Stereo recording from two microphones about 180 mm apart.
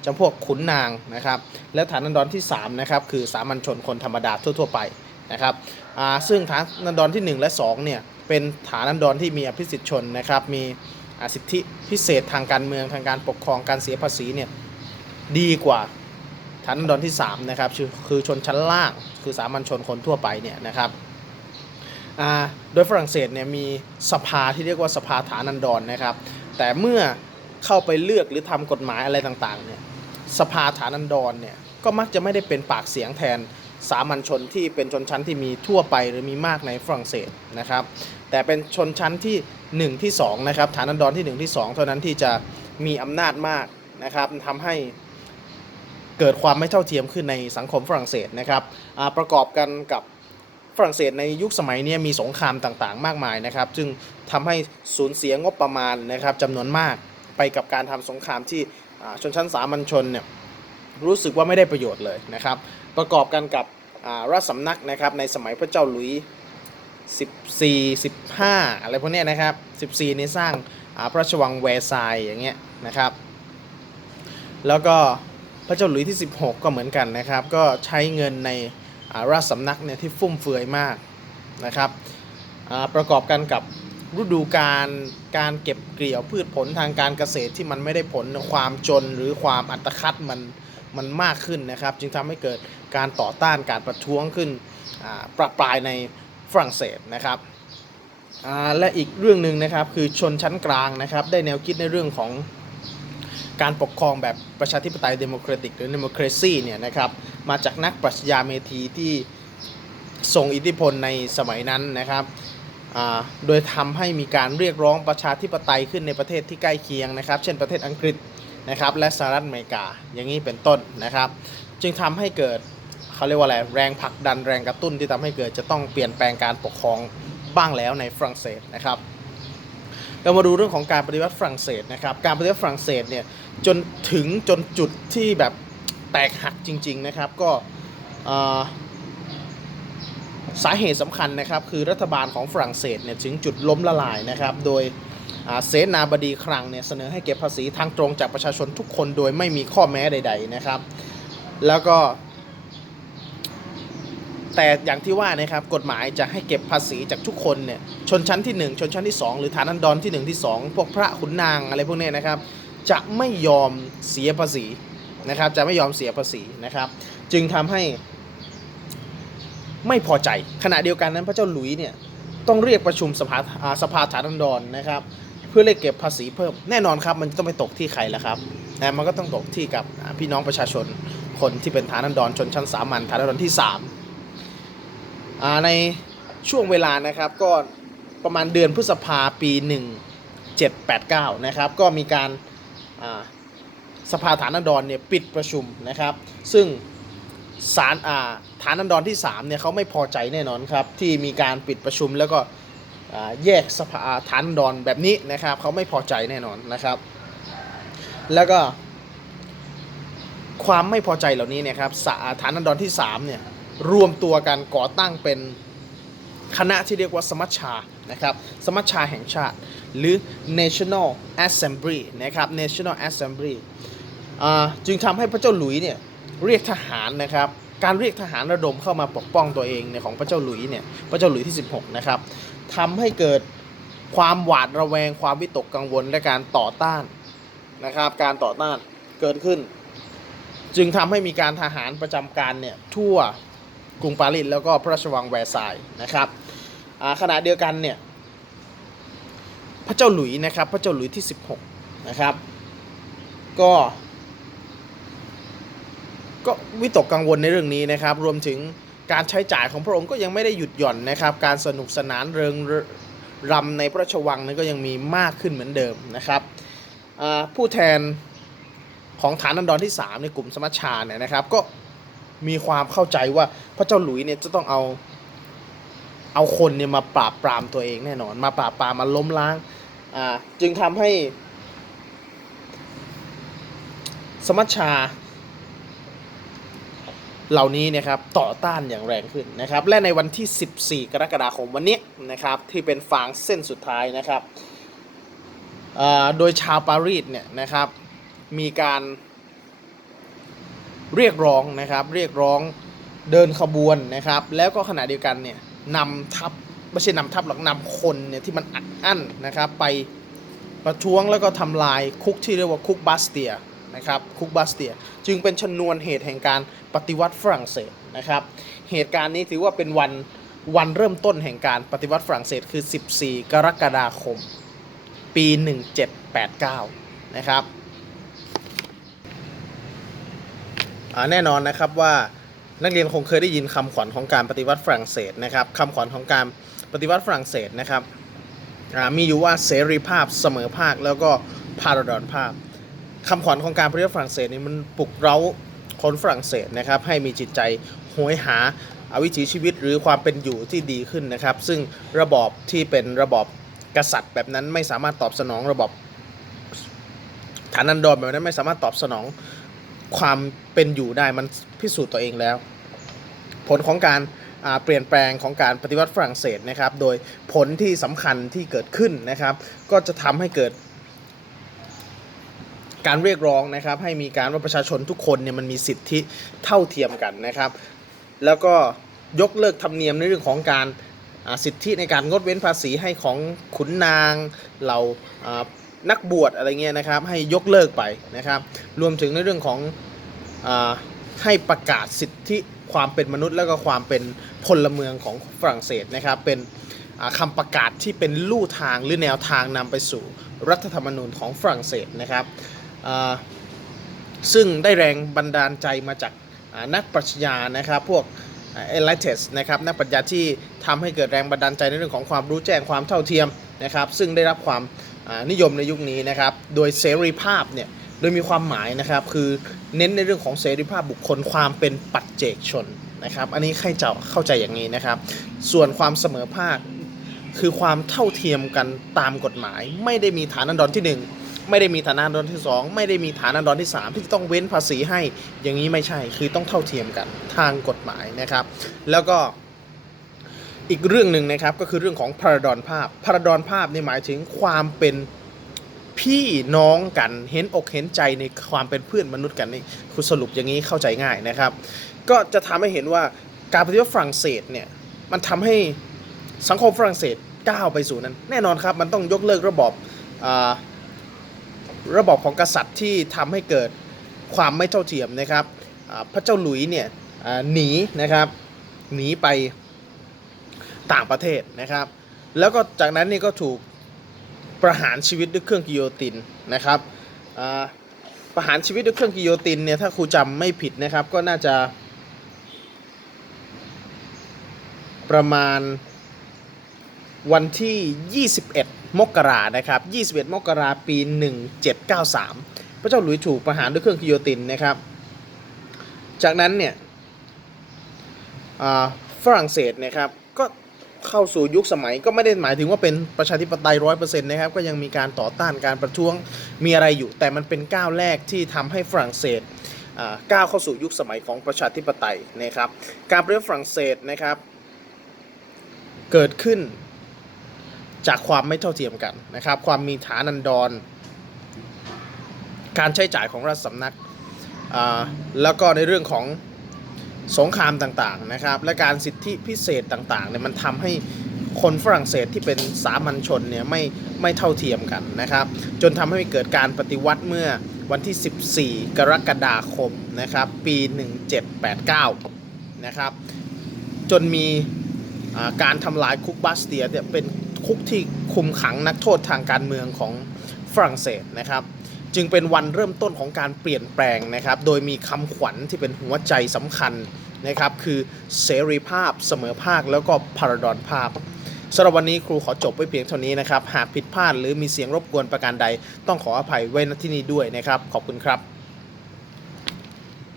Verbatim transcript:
จำพวกขุนนางนะครับและฐานันดรที่สามนะครับคือสามัญชนคนธรรมดาทั่วๆไปนะครับซึ่งฐานันดรที่หนึ่งและสองเนี่ยเป็นฐานันดรที่มีอภิสิทธิชนนะครับมีสิทธิพิเศษทางการเมืองทางการปกครองการเสียภาษีเนี่ยดีกว่าฐานันดรที่สามนะครับคือชนชั้นล่างคือสามัญชนคนทั่วไปเนี่ยนะครับโดยฝรั่งเศสเนี่ยมีสภาที่เรียกว่าสภาฐานันดรนะครับแต่เมื่อเข้าไปเลือกหรือทำกฎหมายอะไรต่างๆเนี่ยสภาฐานันดรเนี่ยก็มักจะไม่ได้เป็นปากเสียงแทนสามัญชนที่เป็นชนชั้นที่มีทั่วไปหรือมีมากในฝรั่งเศสนะครับแต่เป็นชนชั้นที่หนึ่งที่สองนะครับฐานันดรที่หนึ่งที่สองเท่านั้นที่จะมีอำนาจมากนะครับทำให้เกิดความไม่เท่าเทียมขึ้นในสังคมฝรั่งเศสนะครับประกอบกันกับฝรั่งเศสในยุคสมัยนี้มีสงครามต่างๆมากมายนะครับจึงทำให้สูญเสียงบประมาณนะครับจำนวนมากไปกับการทำสงครามที่ชนชั้นสามัญชนเนี่ยรู้สึกว่าไม่ได้ประโยชน์เลยนะครับประกอบกันกับราชสำนักนะครับในสมัยพระเจ้าหลุยส์สิบสี่ สิบห้าอะไรพวกนี้นะครับสิบสี่นี่สร้างพระราชวังแวร์ซายน์อย่างเงี้ยนะครับแล้วก็พระเจ้าหลุยส์ที่สิบหกก็เหมือนกันนะครับก็ใช้เงินในราชสำนักเนี่ยที่ฟุ่มเฟือยมากนะครับประกอบกันกับฤดูกาลการเก็บเกี่ยวพืชผลทางการเกษตรที่มันไม่ได้ผลความจนหรือความอัตคัดมันมันมากขึ้นนะครับจึงทำให้เกิดการต่อต้านการประท้วงขึ้นประปรายในฝรั่งเศสนะครับและอีกเรื่องหนึ่งนะครับคือชนชั้นกลางนะครับได้แนวคิดในเรื่องของการปกครองแบบประชาธิปไตยเดโมแครติกหรือเดโมแครซีเนี่ยนะครับมาจากนักปรัชญาเมธีที่ทรงอิทธิพลในสมัยนั้นนะครับโดยทำให้มีการเรียกร้องประชาธิปไตยขึ้นในประเทศที่ใกล้เคียงนะครับเช่นประเทศอังกฤษนะครับและสหรัฐอเมริกาอย่างนี้เป็นต้นนะครับจึงทำให้เกิดเขาเรียกว่าอะไรแรงผลักดันแรงกระตุ้นที่ทำให้เกิดจะต้องเปลี่ยนแปลงการปกครองบ้างแล้วในฝรั่งเศสนะครับเรามาดูเรื่องของการปฏิวัติฝรั่งเศสนะครับการปฏิวัติฝรั่งเศสเนี่ยจนถึงจนจุดที่แบบแตกหักจริงๆนะครับก็สาเหตุสำคัญนะครับคือรัฐบาลของฝรั่งเศสเนี่ยถึงจุดล้มละลายนะครับโดยเสนาบดีคลังเนี่ยเสนอให้เก็บภาษีทางตรงจากประชาชนทุกคนโดยไม่มีข้อแม้ใดๆนะครับแล้วก็แต่อย่างที่ว่านะครับกฎหมายจะให้เก็บภาษีจากทุกคนเนี่ยชนชั้นที่หนึ่งชนชั้นที่สองหรือฐานันดรที่หนึ่งที่สองพวกพระขุนนางอะไรพวกนี้นะครับจะไม่ยอมเสียภาษีนะครับจะไม่ยอมเสียภาษีนะครับจึงทำให้ไม่พอใจขณะเดียวกันนั้นพระเจ้าหลุยส์เนี่ยต้องเรียกประชุมสภาสภาฐานันดรนะครับเพื่อเรียกเก็บภาษีเพิ่มแน่นอนครับมันจะต้องไปตกที่ใครล่ะครับนะมันก็ต้องตกที่กับพี่น้องประชาชนคนที่เป็นฐานันดรชนชั้นสามัญฐานันดรที่สามในช่วงเวลานะครับก็ประมาณเดือนพฤษภาปีหนึ่งเจ็ดแปดเก้านะครับก็มีการสภาฐานันดรเนี่ยปิดประชุมนะครับซึ่งศาลฐานันดรที่สามเนี่ยเขาไม่พอใจแน่นอนครับที่มีการปิดประชุมแล้วก็แยกสภาฐานันดรแบบนี้นะครับเขาไม่พอใจแน่นอนนะครับแล้วก็ความไม่พอใจเหล่านี้เนี่ยครับฐานันดรที่สามเนี่ยรวมตัวกันก่อตั้งเป็นคณะที่เรียกว่าสมัชชานะครับสมัชชาแห่งชาติหรือ National Assembly นะครับ National Assembly จึงทำให้พระเจ้าหลุยส์เนี่ยเรียกทหารนะครับการเรียกทหารระดมเข้ามาปกป้องตัวเองเนี่ยของพระเจ้าหลุยส์เนี่ยพระเจ้าหลุยส์ที่สิบหกนะครับทำให้เกิดความหวาดระแวงความวิตกกังวลและการต่อต้านนะครับการต่อต้านเกิดขึ้นจึงทำให้มีการทหารประจำการเนี่ยทั่วกรุงปารีสแล้วก็พระราชวังแวร์ซายน์นะครับขณะเดียวกันเนี่ยพระเจ้าหลุยส์นะครับพระเจ้าหลุยส์ที่สิบหกนะครับก็ก็วิตกกังวลในเรื่องนี้นะครับรวมถึงการใช้จ่ายของพระองค์ก็ยังไม่ได้หยุดหย่อนนะครับการสนุกสนานเริงรำในพระราชวังนั้นก็ยังมีมากขึ้นเหมือนเดิมนะครับผู้แทนของฐานันดรที่สามในกลุ่มสมัชชาเนี่ยนะครับก็มีความเข้าใจว่าพระเจ้าหลุยส์เนี่ยจะต้องเอาเอาคนเนี่ยมาปราบปรามตัวเองแน่นอนมาปราบปรามมาล้มล้างอ่าจึงทำให้สมัชชาเหล่านี้นะครับต่อต้านอย่างแรงขึ้นนะครับและในวันที่สิบสี่กรกฎาคมวันนี้นะครับที่เป็นฟางเส้นสุดท้ายนะครับโดยชาวปารีสเนี่ยนะครับมีการ เรียกร้องนะครับเรียกร้องเดินขบวนนะครับแล้วก็ขณะเดียวกันเนี่ยนำทัพไม่ใช่นำทัพหรอกนำคนเนี่ยที่มันอัดอั้นนะครับไปประท้วงแล้วก็ทำลายคุกที่เรียกว่าคุกบาสเตียนะครับคุกบาสเตียจึงเป็นชนวนเหตุแห่งการปฏิวัติฝรั่งเศสนะครับเหตุการณ์นี้ถือว่าเป็นวันวันเริ่มต้นแห่งการปฏิวัติฝรั่งเศสคือสิบสี่กรกฎาคมปีหนึ่งเจ็ดแปดเก้านะครับแน่นอนนะครับว่านักเรียนคงเคยได้ยินคำขวัญของการปฏิวัติฝรั่งเศสนะครับคำขวัญของการปฏิวัติฝรั่งเศสนะครับมีอยู่ว่าเสรีภาพเสมอภาคแล้วก็พาราดอนภาพคำขวัญของการปฏิวัติฝรั่งเศสนี่มันปลุกเร้าคนฝรั่งเศสนะครับให้มีจิตใจโหยหาวิถีชีวิตหรือความเป็นอยู่ที่ดีขึ้นนะครับซึ่งระบอบที่เป็นระบอบกษัตริย์แบบนั้นไม่สามารถตอบสนองระบอบฐานันดรแบบนั้นไม่สามารถตอบสนองความเป็นอยู่ได้มันพิสูจน์ตัวเองแล้วผลของการเปลี่ยนแปลงของการปฏิวัติฝรั่งเศสนะครับโดยผลที่สำคัญที่เกิดขึ้นนะครับก็จะทำให้เกิดการเรียกร้องนะครับให้มีการว่าประชาชนทุกคนเนี่ยมันมีสิทธิเท่าเทียมกันนะครับแล้วก็ยกเลิกธรรมเนียมในเรื่องของการสิทธิในการงดเว้นภาษีให้ของขุนนางเหล่านักบวชอะไรเงี้ยนะครับให้ยกเลิกไปนะครับรวมถึงในเรื่องของให้ประกาศสิทธิความเป็นมนุษย์แล้วก็ความเป็นพลเมืองของฝรั่งเศสนะครับเป็นคำประกาศที่เป็นลู่ทางหรือแนวทางนำไปสู่รัฐธรรมนูญของฝรั่งเศสนะครับซึ่งได้แรงบันดาลใจมาจากนักปรัชญานะครับพวกเอลิเทสนะครับนักปรัชญาที่ทำให้เกิดแรงบันดาลใจในเรื่องของความรู้แจ้งความเท่าเทียมนะครับซึ่งได้รับความนิยมในยุคนี้นะครับโดยเสรีภาพเนี่ยโดยมีความหมายนะครับคือเน้นในเรื่องของเสรีภาพบุคคลความเป็นปัจเจกชนนะครับอันนี้ใครจะเข้าใจอย่างนี้นะครับส่วนความเสมอภาคคือความเท่าเทียมกันตามกฎหมายไม่ได้มีฐานันดรที่หนึ่งไม่ได้มีฐานันดรที่สองไม่ได้มีฐานันดรที่สามที่ต้องเว้นภาษีให้อย่างนี้ไม่ใช่คือต้องเท่าเทียมกันทางกฎหมายนะครับแล้วก็อีกเรื่องหนึ่งนะครับก็คือเรื่องของพาราดอนภาพพาราดอนภาพนี่หมายถึงความเป็นพี่น้องกันเห็นอกเห็นใจในความเป็นเพื่อนมนุษย์กันนี่คุณสรุปอย่างนี้เข้าใจง่ายนะครับก็จะทำให้เห็นว่าการปฏิวัติฝรั่งเศสเนี่ยมันทำให้สังคมฝรั่งเศสก้าวไปสู่นั้นแน่นอนครับมันต้องยกเลิกระบอบระบอบของกษัตริย์ที่ทำให้เกิดความไม่เท่าเทียมนะครับพระเจ้าหลุยส์เนี่ยหนีนะครับหนีไปต่างประเทศนะครับแล้วก็จากนั้นนี่ก็ถูกประหารชีวิตด้วยเครื่องกิโยตินนะครับประหารชีวิตด้วยเครื่องกิโยตินเนี่ยถ้าครูจำไม่ผิดนะครับก็น่าจะประมาณวันที่ยี่สิบเอ็ดมกรานะครับยี่สิบเอ็ดมกราปีหนึ่งเจ็ดเก้าสามพระเจ้าหลุยส์ถูกประหารด้วยเครื่องกิโยตินนะครับจากนั้นเนี่ยฝรั่งเศสนะครับก็เข้าสู่ยุคสมัยก็ไม่ได้หมายถึงว่าเป็นประชาธิปไตย ร้อยเปอร์เซ็นต์ นะครับก็ยังมีการต่อต้านการประท้วงมีอะไรอยู่แต่มันเป็นก้าวแรกที่ทำให้ฝรั่งเศสก้าวเข้าสู่ยุคสมัยของประชาธิปไตยนะครับการปฏิวัติฝรั่งเศสนะครับเกิดขึ้นจากความไม่เท่าเทียมกันนะครับความมีฐานันดรการใช้จ่ายของรัฐสำนักแล้วก็ในเรื่องของสงครามต่างๆนะครับและการสิทธิพิเศษต่างๆเนี่ยมันทำให้คนฝรั่งเศสที่เป็นสามัญชนเนี่ยไม่ไม่เท่าเทียมกันนะครับจนทำให้เกิดการปฏิวัติเมื่อวันที่สิบสี่กรกฎาคมนะครับปีหนึ่งเจ็ดแปดเก้านะครับจนมีการทำลายคุกบาสเตียเนี่ยเป็นคุกที่คุมขังนักโทษทางการเมืองของฝรั่งเศสนะครับจึงเป็นวันเริ่มต้นของการเปลี่ยนแปลงนะครับโดยมีคำขวัญที่เป็นหัวใจสำคัญนะครับคือเสรีภาพเสมอภาคแล้วก็พาราดอนภาพสำหรับวันนี้ครูขอจบไว้เพียงเท่านี้นะครับหากผิดพลาดหรือมีเสียงรบกวนประการใดต้องขออภัยไว้ณที่นี้ด้วยนะครับขอบคุณครับ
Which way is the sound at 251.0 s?
35° right (ahead or behind).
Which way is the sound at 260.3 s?
10° left (ahead or behind).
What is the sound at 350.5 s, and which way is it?
Speech, 70° right (ahead or behind).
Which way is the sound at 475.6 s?
10° left (ahead or behind).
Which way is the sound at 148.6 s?
10° right (ahead or behind).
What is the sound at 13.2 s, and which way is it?
Speech, 10° right (ahead or behind).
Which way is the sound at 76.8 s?
10° left (ahead or behind).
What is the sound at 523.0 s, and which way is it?
Speech, 10° left (ahead or behind).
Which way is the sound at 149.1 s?
10° left (ahead or behind).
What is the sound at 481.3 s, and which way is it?
Speech, 5° left (ahead or behind).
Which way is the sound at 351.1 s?
10° left (ahead or behind).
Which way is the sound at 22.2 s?
10° left (ahead or behind).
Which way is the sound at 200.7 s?
35° right (ahead or behind).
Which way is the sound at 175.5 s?
5° left (ahead or behind).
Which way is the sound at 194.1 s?
10° left (ahead or behind).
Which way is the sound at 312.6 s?
5° right (ahead or behind).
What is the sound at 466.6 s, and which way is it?
Speech, 10° left (ahead or behind).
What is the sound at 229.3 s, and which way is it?
Speech, 5° left (ahead or behind).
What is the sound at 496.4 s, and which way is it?
A man's voice, 5° left (ahead or behind).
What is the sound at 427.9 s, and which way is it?
Speech, 10° left (ahead or behind).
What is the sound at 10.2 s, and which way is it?
Speech, 10° left (ahead or behind).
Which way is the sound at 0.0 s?
10° left (ahead or behind).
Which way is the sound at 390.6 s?
10° left (ahead or behind).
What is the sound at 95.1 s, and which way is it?
A man's voice, 5° left (ahead or behind).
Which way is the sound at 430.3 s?
10° left (ahead or behind).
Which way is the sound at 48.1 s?
5° left (ahead or behind).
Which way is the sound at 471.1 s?
10° left (ahead or behind).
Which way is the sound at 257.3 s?
10° left (ahead or behind).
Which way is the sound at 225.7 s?
Centre (ahead or behind).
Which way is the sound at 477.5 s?
10° right (ahead or behind).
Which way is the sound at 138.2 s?
5° left (ahead or behind).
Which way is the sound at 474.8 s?
10° left (ahead or behind).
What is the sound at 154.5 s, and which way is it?
Speech, 10° left (ahead or behind).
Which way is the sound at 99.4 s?
5° left (ahead or behind).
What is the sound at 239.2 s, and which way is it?
A man's voice, 35° right (ahead or behind).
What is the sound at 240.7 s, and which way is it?
A man's voice, 10° left (ahead or behind).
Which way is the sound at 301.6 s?
5° left (ahead or behind).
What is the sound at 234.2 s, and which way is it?
Speech, 5° left (ahead or behind).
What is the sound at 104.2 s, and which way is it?
A man's voice, 10° left (ahead or behind).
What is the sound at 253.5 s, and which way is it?
Speech, 5° left (ahead or behind).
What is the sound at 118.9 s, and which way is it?
Speech, 10° left (ahead or behind).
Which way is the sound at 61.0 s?
10° left (ahead or behind).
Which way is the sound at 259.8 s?
5° right (ahead or behind).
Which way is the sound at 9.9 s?
10° right (ahead or behind).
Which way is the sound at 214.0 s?
10° left (ahead or behind).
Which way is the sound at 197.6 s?
5° left (ahead or behind).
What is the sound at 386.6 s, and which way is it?
Speech, 10° left (ahead or behind).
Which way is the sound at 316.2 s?
10° left (ahead or behind).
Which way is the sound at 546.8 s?
10° left (ahead or behind).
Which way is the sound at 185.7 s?
5° left (ahead or behind).